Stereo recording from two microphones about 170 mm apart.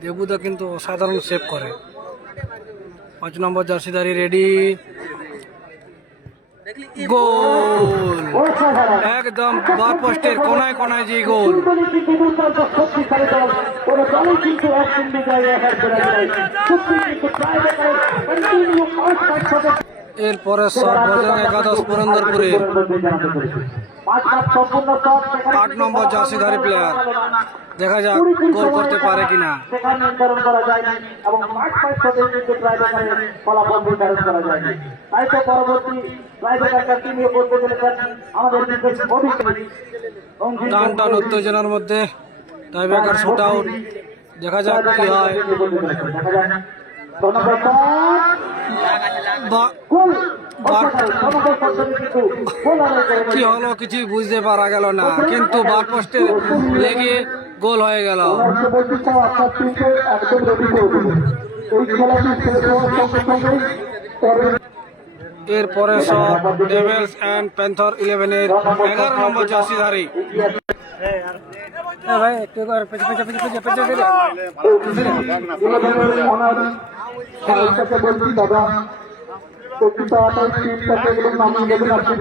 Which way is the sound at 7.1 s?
30° right (ahead or behind).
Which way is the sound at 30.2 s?
30° right (ahead or behind).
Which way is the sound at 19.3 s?
35° right (ahead or behind).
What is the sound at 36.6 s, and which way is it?
A man's voice, 20° right (ahead or behind).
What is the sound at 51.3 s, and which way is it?
Speech, 45° right (ahead or behind).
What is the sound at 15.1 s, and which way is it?
Speech, 30° right (ahead or behind).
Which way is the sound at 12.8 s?
30° right (ahead or behind).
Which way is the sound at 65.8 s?
30° right (ahead or behind).